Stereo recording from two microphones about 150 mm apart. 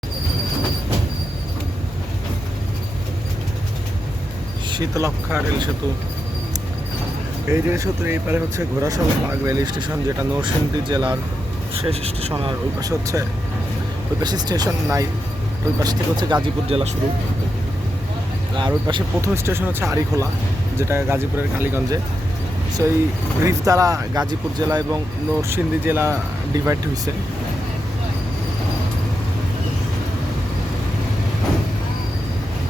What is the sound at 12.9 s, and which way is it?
Speech, 20° right (ahead or behind).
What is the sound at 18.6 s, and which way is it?
Speech, 30° right (ahead or behind).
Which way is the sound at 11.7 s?
40° right (ahead or behind).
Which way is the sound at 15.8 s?
25° right (ahead or behind).